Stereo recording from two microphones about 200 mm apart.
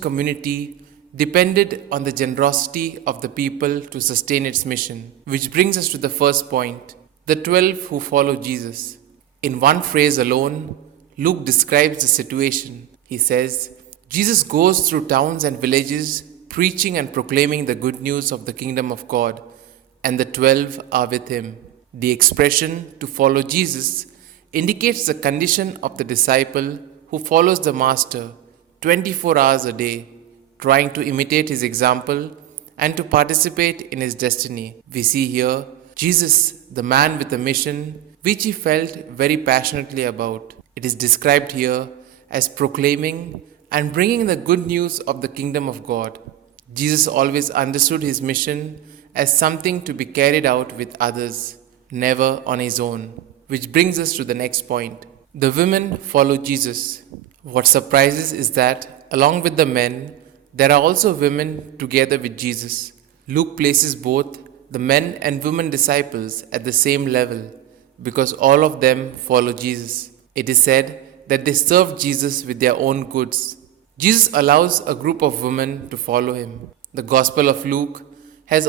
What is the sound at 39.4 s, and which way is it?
A man's voice, 50° right (ahead or behind).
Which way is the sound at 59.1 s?
40° right (ahead or behind).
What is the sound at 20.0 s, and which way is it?
A woman's voice, 45° right (ahead or behind).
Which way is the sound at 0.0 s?
45° right (ahead or behind).